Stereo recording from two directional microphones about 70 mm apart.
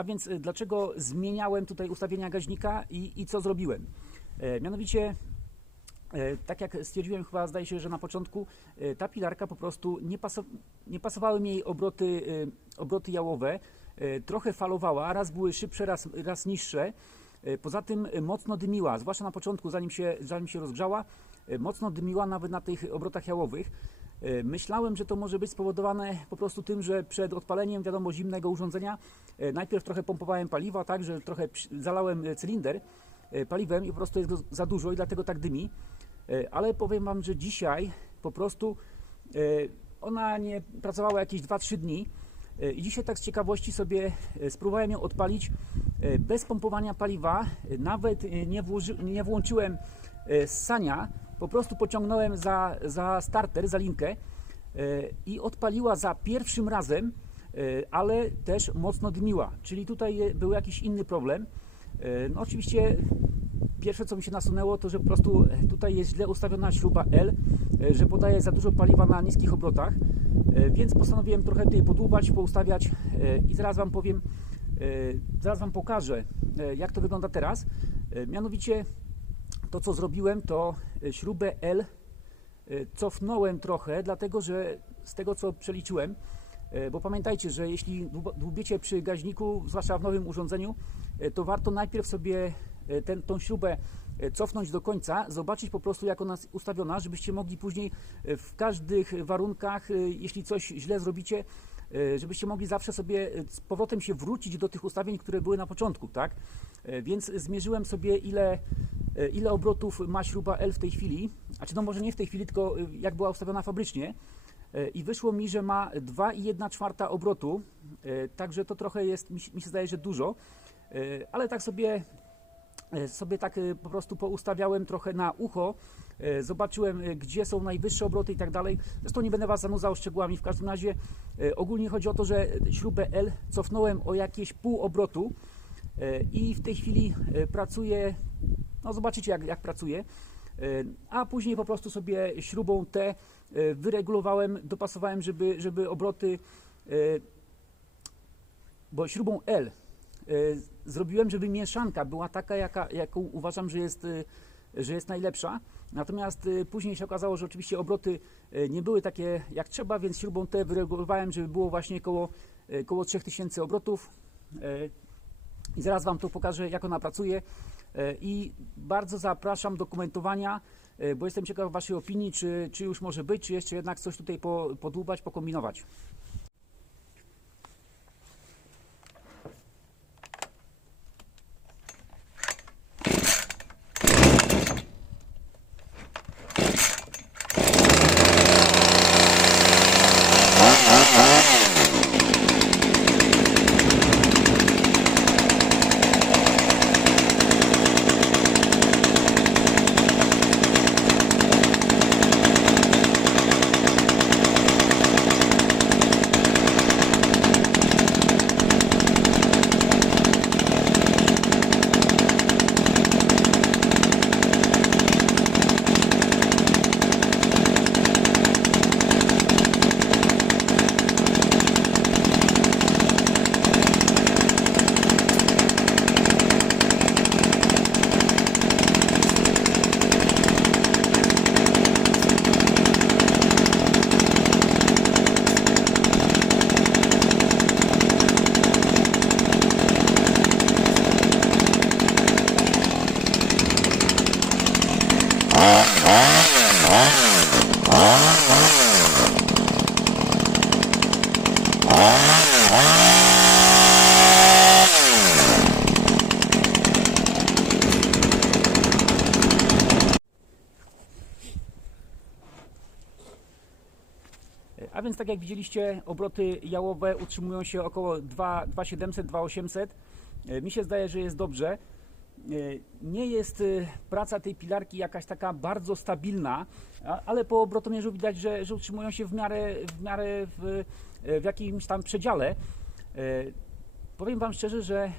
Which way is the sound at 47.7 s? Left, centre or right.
Right.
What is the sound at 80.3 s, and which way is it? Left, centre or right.
Speech, right.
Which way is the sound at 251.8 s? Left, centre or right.
Right.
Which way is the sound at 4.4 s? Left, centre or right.
Right.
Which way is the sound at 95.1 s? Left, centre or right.
Right.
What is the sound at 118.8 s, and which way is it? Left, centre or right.
Speech, right.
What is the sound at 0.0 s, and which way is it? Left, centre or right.
Speech, right.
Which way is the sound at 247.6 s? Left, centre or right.
Right.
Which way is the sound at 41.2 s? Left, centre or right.
Right.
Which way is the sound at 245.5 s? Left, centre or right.
Centre.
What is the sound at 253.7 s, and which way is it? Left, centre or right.
Vehicle, right.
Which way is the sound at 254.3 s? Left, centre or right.
Right.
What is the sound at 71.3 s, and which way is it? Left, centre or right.
Speech, right.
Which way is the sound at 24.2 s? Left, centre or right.
Right.